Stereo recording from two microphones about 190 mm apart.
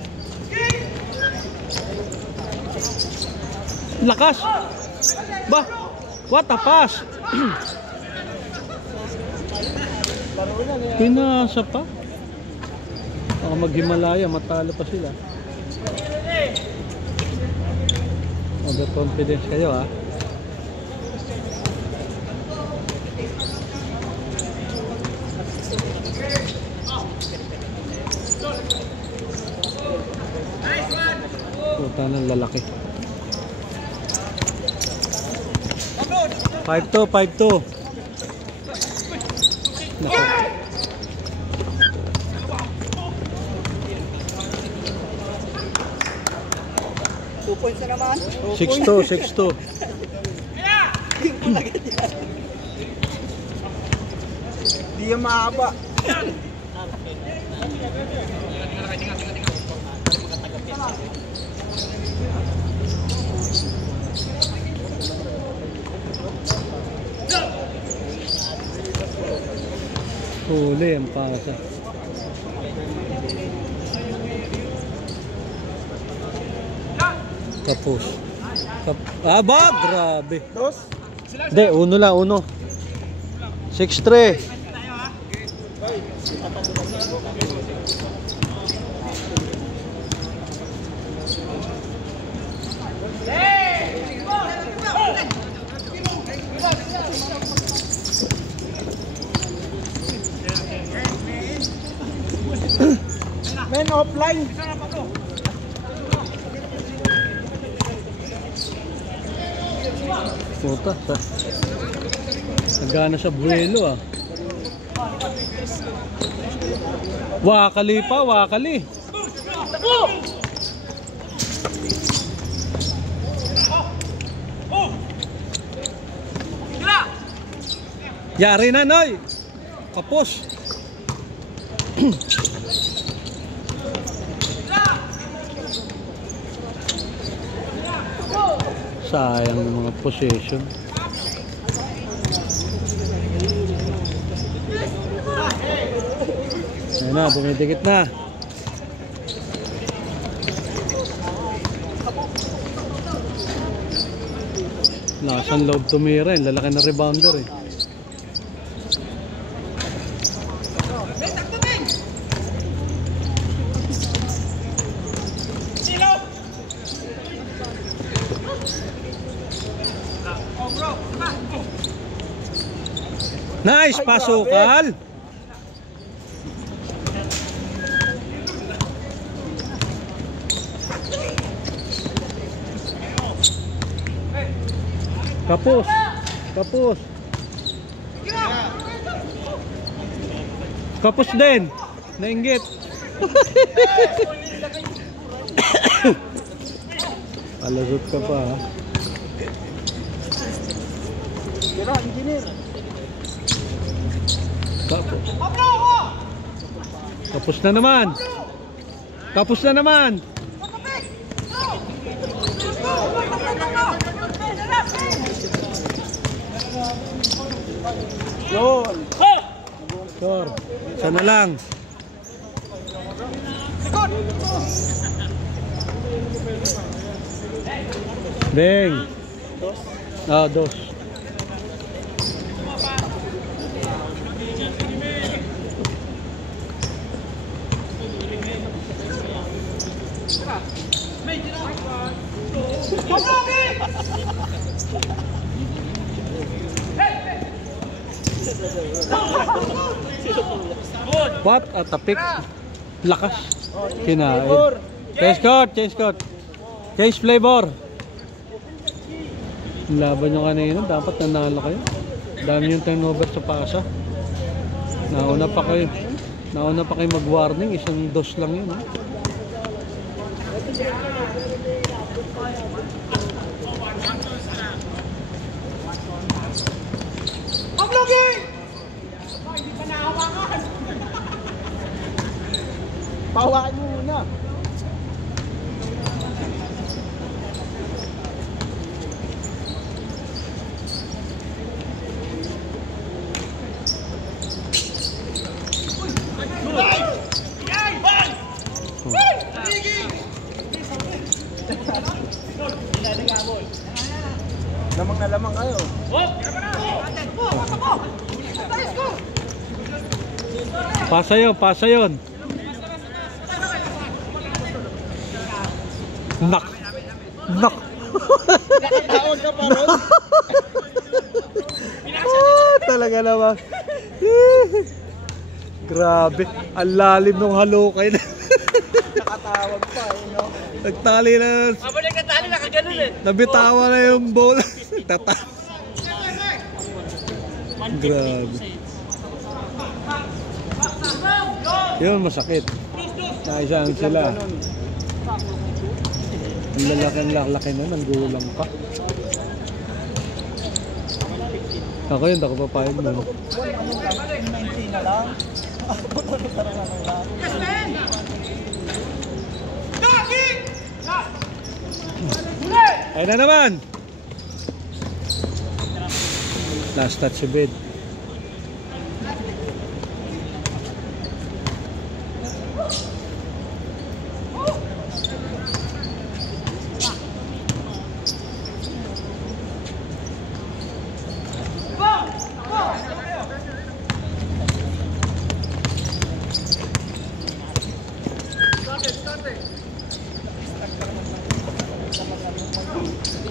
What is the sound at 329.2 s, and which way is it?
Basketball bounce, 10° left (ahead or behind).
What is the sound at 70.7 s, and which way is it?
Speech, 50° right (ahead or behind).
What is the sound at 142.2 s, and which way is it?
Basketball bounce, 90° right.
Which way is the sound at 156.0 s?
45° left (ahead or behind).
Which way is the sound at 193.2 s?
30° left (ahead or behind).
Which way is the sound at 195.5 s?
35° left (ahead or behind).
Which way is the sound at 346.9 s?
45° right (ahead or behind).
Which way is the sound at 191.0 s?
45° left (ahead or behind).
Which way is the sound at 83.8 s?
Centre (ahead or behind).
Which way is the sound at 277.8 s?
30° right (ahead or behind).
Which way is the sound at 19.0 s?
35° left (ahead or behind).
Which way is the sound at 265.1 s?
35° left (ahead or behind).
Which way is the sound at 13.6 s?
35° left (ahead or behind).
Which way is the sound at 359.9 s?
80° right.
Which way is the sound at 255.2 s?
25° left (ahead or behind).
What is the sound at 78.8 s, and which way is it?
Speech, 60° right (ahead or behind).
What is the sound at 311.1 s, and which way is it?
Speech, 40° left (ahead or behind).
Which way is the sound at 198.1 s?
40° right (ahead or behind).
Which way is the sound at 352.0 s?
35° left (ahead or behind).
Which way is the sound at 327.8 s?
65° right (ahead or behind).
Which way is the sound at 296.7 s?
35° right (ahead or behind).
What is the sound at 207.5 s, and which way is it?
Speech, 45° left (ahead or behind).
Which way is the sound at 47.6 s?
40° right (ahead or behind).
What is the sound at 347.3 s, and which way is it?
Speech, 45° right (ahead or behind).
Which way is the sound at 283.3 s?
30° left (ahead or behind).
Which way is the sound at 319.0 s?
30° left (ahead or behind).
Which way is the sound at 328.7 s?
70° right (ahead or behind).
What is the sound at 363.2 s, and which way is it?
Speech, 50° right (ahead or behind).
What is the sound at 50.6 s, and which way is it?
Chop, 75° right (ahead or behind).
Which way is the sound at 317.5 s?
10° left (ahead or behind).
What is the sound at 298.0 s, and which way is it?
Basketball bounce, 60° right (ahead or behind).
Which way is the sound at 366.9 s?
55° right (ahead or behind).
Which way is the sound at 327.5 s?
40° right (ahead or behind).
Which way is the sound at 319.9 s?
15° left (ahead or behind).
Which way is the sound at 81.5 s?
30° right (ahead or behind).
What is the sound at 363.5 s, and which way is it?
Speech, 70° right (ahead or behind).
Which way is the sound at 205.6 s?
35° right (ahead or behind).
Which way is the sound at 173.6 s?
65° right (ahead or behind).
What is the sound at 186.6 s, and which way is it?
Speech, 50° left (ahead or behind).